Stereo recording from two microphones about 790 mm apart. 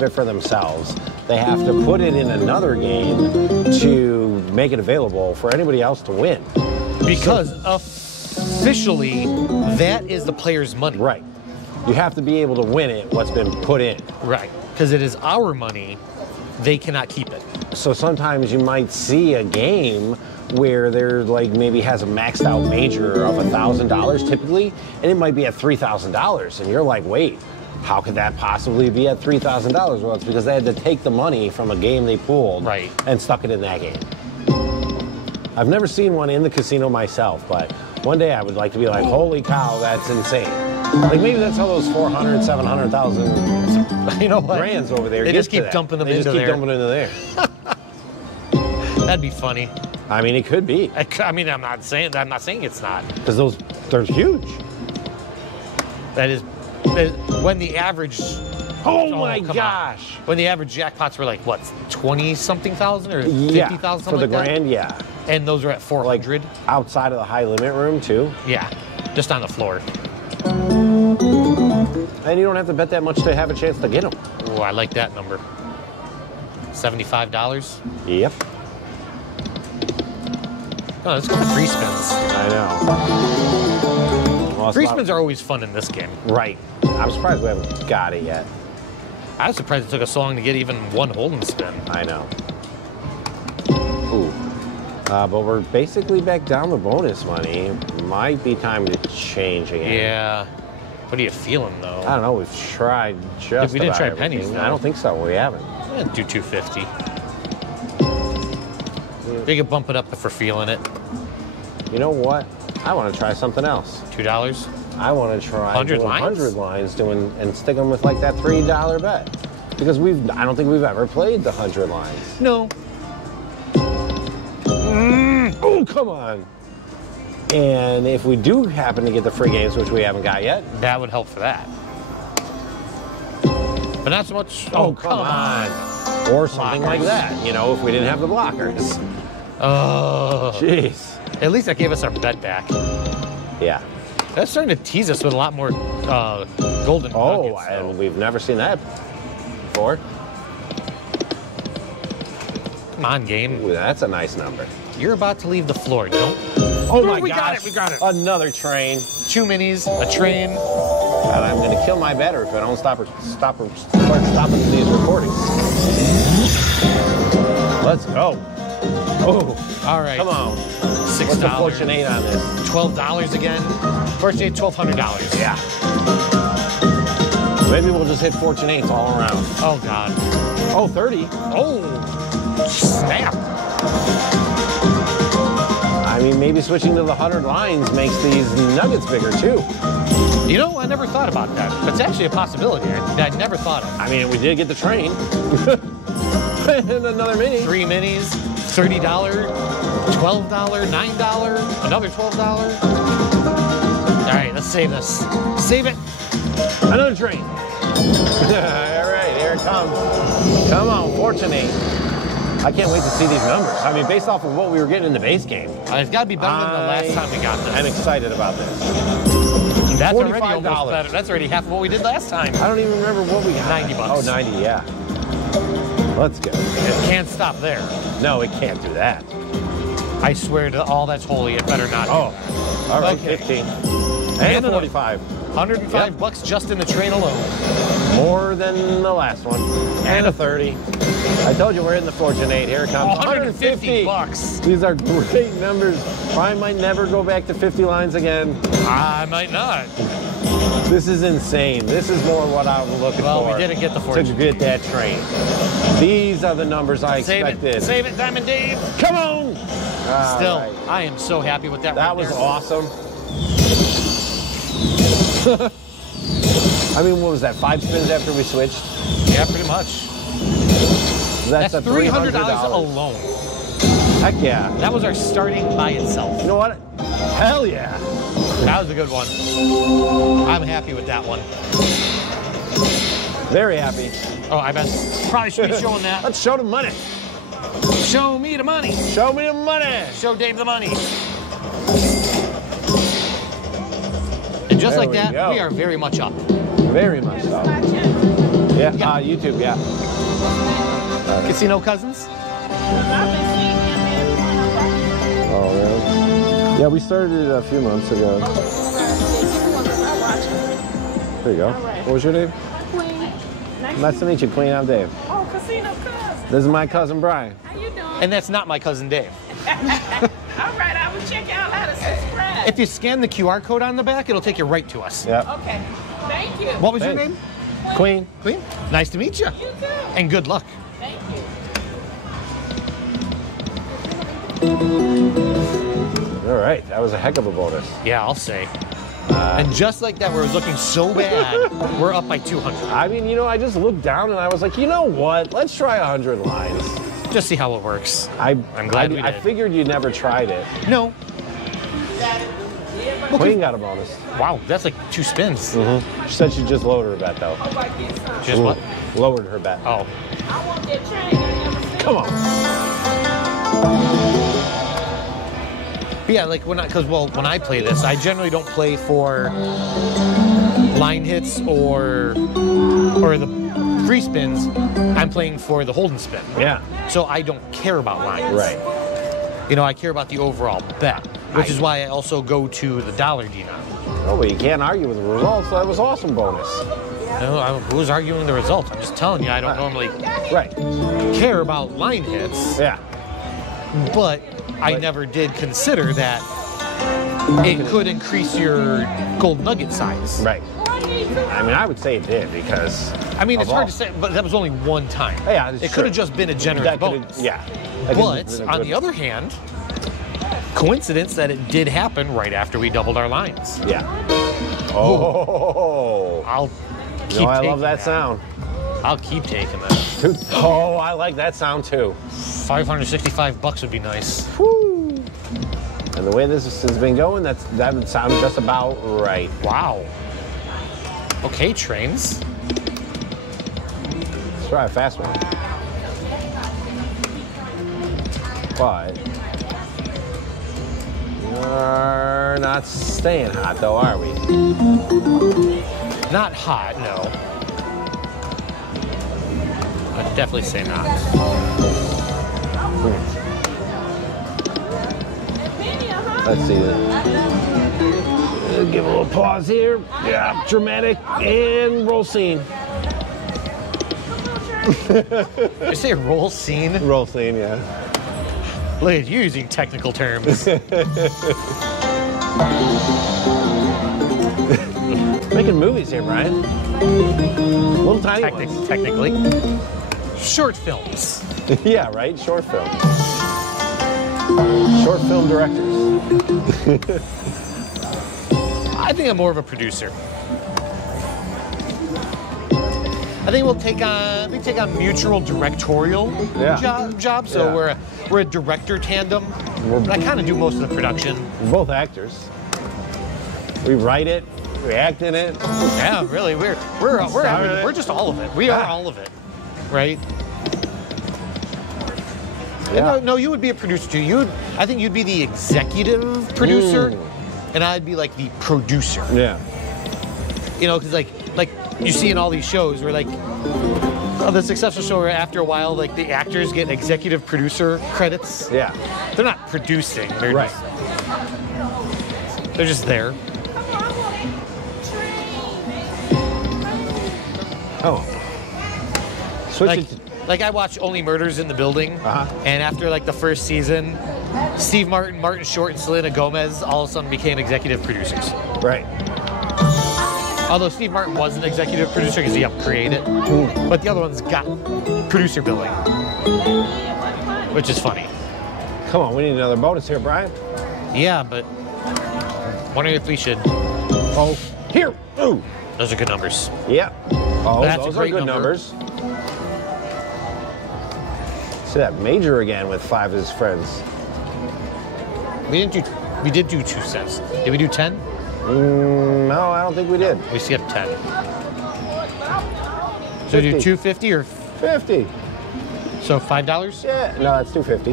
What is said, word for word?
for themselves. They have to put it in another game to make it available for anybody else to win. Because so, officially, that is the player's money. Right. You have to be able to win it, what's been put in. Right. Because it is our money, they cannot keep it. So sometimes you might see a game where there like maybe has a maxed out major of a thousand dollars typically, and it might be at three thousand dollars, and you're like, wait, how could that possibly be at three thousand dollars? Well, it's because they had to take the money from a game they pooled right. and stuck it in that game. I've never seen one in the casino myself, but one day I would like to be like, holy cow, that's insane. Like maybe that's how those four hundred, seven hundred thousand you know what? Grands over there. They just keep dumping them they into there. They just keep there. dumping into there. That'd be funny. I mean, it could be. I, I mean, I'm not saying I'm not saying it's not. Because those, they're huge. That is, when the average. Oh, oh my gosh! On. When the average jackpots were like what, twenty something thousand or fifty thousand? Yeah, for the like grand, that? yeah. And those are at four hundred. Like outside of the high limit room too. Yeah, just on the floor. And you don't have to bet that much to have a chance to get them. Oh, I like that number. Seventy-five dollars. Yep. Oh, let's go to free spins. I know. Well, free spins are always fun in this game. Right. I'm surprised we haven't got it yet. I was surprised it took us so long to get even one hold'em spin. I know. Ooh. Uh, but we're basically back down the bonus money. Might be time to change again. Yeah. What are you feeling, though? I don't know. We've tried just We didn't try everything. pennies, though. I don't think so. We haven't. Yeah, do two fifty. We can bump it up if we're feeling it. You know what? I want to try something else. Two dollars? I want to try one hundred lines? one hundred lines doing and stick them with like that three dollar bet. Because we've, I don't think we've ever played the one hundred lines. No. Mm. Oh, come on. And if we do happen to get the free games, which we haven't got yet. That would help for that. But not so much. Oh, oh come, come on. on. Or something blockers. like that, you know, if we didn't have the blockers. Oh. Jeez. At least that gave us our bet back. Yeah. That's starting to tease us with a lot more uh, golden oh, nuggets. Oh, and we've never seen that before. Come on, game. Ooh, that's a nice number. You're about to leave the floor. Don't. Oh my gosh. We got it. We got it. Another train. Two minis, a train. God, I'm going to kill my better if I don't stop her, stop her, start stopping these recordings. Let's go. Oh, all right. Come on. Six dollars. What's the Fortune eight on this? Twelve dollars again. Fortune eight, twelve hundred dollars. Yeah. Maybe we'll just hit Fortune eights all around. Oh God. Oh, thirty. Oh, snap. I mean, maybe switching to the hundred lines makes these nuggets bigger too. You know, I never thought about that. That's actually a possibility that I never thought of. I mean, we did get the train. And another mini. Three minis, thirty dollars, twelve dollars, nine dollars, another twelve dollars. All right, let's save this. Save it. Another train. All right, here it comes. Come on, Fortune eight. I can't wait to see these numbers. I mean, based off of what we were getting in the base game. Uh, it's got to be better than the last time we got this. I'm excited about this. That's already almost better. That's already half of what we did last time. I don't even remember what we got. ninety bucks. Oh, ninety, yeah. Let's go. It can't stop there. No, it can't do that. I swear to all that's holy, it better not. Oh, all right, okay. fifteen. And, and forty-five. one hundred five yep. bucks just in the train alone. More than the last one. And a thirty. I told you we're in the Fortune eight. Here it comes. one hundred fifty bucks. These are great numbers. I might never go back to fifty lines again. I might not. This is insane. This is more what I was looking well, for. Well, we didn't get the Fortune. To get that train. These are the numbers I Save expected. It. Save it, Diamond Dave. Come on. All Still, right. I am so happy with that. That right was there. Awesome. I mean, what was that? Five spins after we switched? Yeah, pretty much. That's, That's three hundred dollars alone. Heck yeah. That was our starting by itself. You know what? Hell yeah. That was a good one. I'm happy with that one. Very happy. Oh, I bet. Probably should be showing that. Let's show the money. Show me the money. Show me the money. Show Dave the money. And just there like we that, go. we are very much up. Very much up. Yeah, yeah. Uh, YouTube, yeah. Uh, Casino Cousins? I've been seeing him everyone I practice. Oh, really? Yeah, we started it a few months ago. There you go. Right. What was your name? Queen. Nice, nice to meet you, Queen. I'm Dave. Oh, Casino cousin. This is my cousin, Brian. How you doing? And that's not my cousin, Dave. All right, I will check out how to subscribe. If you scan the Q R code on the back, it'll take you right to us. Yeah. Okay. Thank you. What was Thanks. your name? Queen. Queen. Nice to meet you. You too. And good luck. Thank you. All right, that was a heck of a bonus. Yeah, I'll say. Uh, and just like that, where it was looking so bad, we're up by two hundred. I mean, you know, I just looked down and I was like, you know what? Let's try one hundred lines. Just see how it works. I, I'm glad I, we did. I figured you never tried it. No. Well, Queen got a bonus. Wow, that's like two spins. Mm-hmm. She said she just lowered her bet, though. Just what? Lowered her bet. Oh. I want that train. Come on. But yeah, like when I, because well, when I play this, I generally don't play for line hits or or the free spins. I'm playing for the hold and spin. Yeah. So I don't care about lines. Right. You know, I care about the overall bet, which I, is why I also go to the dollar denom. Oh, well, you can't argue with the results. That was awesome bonus. No, I, who's arguing the results? I'm just telling you, I don't uh, normally right. care about line hits. Yeah. But I never did consider that it could increase your gold nugget size. Right. I mean, I would say it did because... I mean, it's hard to say, but that was only one time. Yeah, it could have just been a generous bonus. Yeah. But, on the other hand, coincidence that it did happen right after we doubled our lines. Yeah. Oh. I'll keep you know, I love that, that sound. I'll keep taking that. Dude, oh, I like that sound too. five hundred sixty-five bucks would be nice. Woo. And the way this has been going, that's, that would sound just about right. Wow. Okay, trains. Let's try a fast one. But we're not staying hot though, are we? Not hot, no. I'd definitely say not. Let's see. Uh, give a little pause here. Yeah, dramatic and roll scene. Did you say roll scene? Roll scene, yeah. Look at you using technical terms. Making movies here, Brian. Little tiny Technic ones. Technically. Short films. Yeah, right? Short film. Short film directors. I think I'm more of a producer. I think we'll take on we take on mutual directorial yeah. job, job. So yeah. we're a, we're a director tandem. We're, but I kind of do most of the production. We're both actors. We write it, we act in it. Yeah, really, we're we're we're we're, we're just all of it. We yeah. are all of it, right? Yeah. No, no, you would be a producer too. You, I think you'd be the executive producer, mm. and I'd be like the producer. Yeah. You know, because like like. You see in all these shows where like oh, the successful show where after a while like the actors get executive producer credits. Yeah. They're not producing. They're right. Just, they're just there. Oh. Switch like, it to like I watch Only Murders in the Building, uh-huh. and after like the first season, Steve Martin, Martin Short, and Selena Gomez all of a sudden became executive producers. Right. Although Steve Martin was an executive producer because he helped create it. Mm. But the other ones got producer billing, which is funny. Come on, we need another bonus here, Brian. Yeah, but I'm wondering if we should. Oh, here. Ooh. Those are good numbers. Yeah. Oh, That's those are good number. numbers. See that Major again with five of his friends. We didn't do. We did do two cents. Did we do ten? Mm, no, I don't think we did. We skipped ten. So do two fifty or fifty? So five dollars? Yeah, no, that's two fifty.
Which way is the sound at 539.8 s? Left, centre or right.
Right.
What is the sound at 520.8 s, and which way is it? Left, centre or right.
A man's voice, left.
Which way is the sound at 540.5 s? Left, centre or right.
Left.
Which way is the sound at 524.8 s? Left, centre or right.
Left.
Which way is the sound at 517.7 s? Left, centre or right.
Left.